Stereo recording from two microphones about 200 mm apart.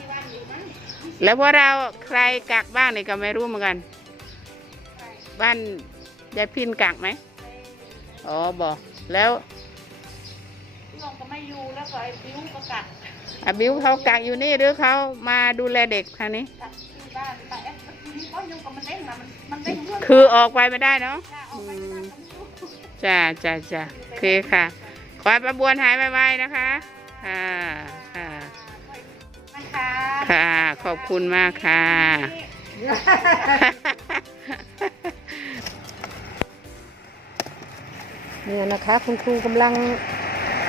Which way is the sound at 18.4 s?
5° right (ahead or behind).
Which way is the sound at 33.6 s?
Centre (ahead or behind).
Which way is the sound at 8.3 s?
20° left (ahead or behind).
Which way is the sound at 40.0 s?
50° left (ahead or behind).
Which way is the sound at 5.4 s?
15° left (ahead or behind).